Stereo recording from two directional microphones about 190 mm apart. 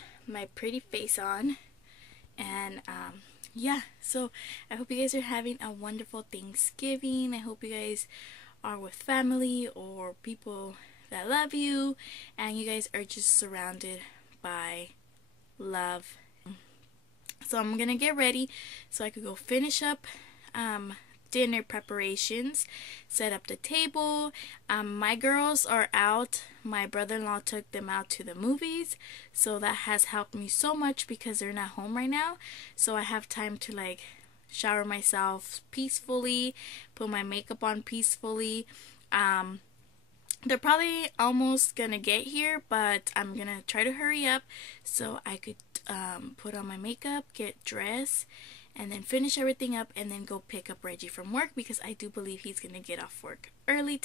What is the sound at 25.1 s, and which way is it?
Speech, 15° left (ahead or behind).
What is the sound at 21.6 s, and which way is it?
Speech, 20° left (ahead or behind).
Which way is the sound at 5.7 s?
35° left (ahead or behind).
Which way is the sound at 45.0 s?
30° left (ahead or behind).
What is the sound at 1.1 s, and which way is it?
A woman's voice, 20° left (ahead or behind).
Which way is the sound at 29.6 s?
15° left (ahead or behind).